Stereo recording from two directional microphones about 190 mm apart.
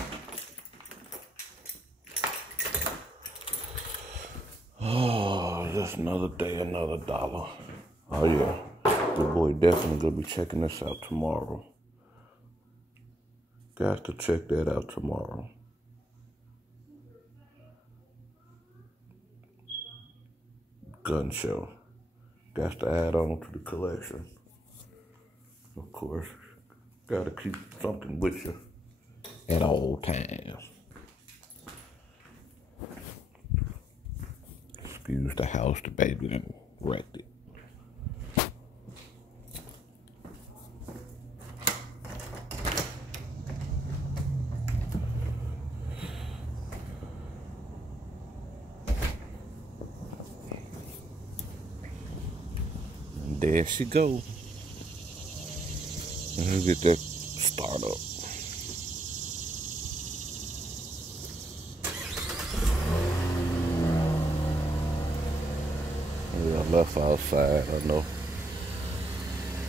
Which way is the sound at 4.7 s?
30° right (ahead or behind).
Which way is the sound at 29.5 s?
25° left (ahead or behind).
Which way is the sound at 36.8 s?
25° left (ahead or behind).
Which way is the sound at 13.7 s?
10° right (ahead or behind).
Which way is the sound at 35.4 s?
40° left (ahead or behind).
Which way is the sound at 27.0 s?
5° right (ahead or behind).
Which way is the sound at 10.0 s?
25° right (ahead or behind).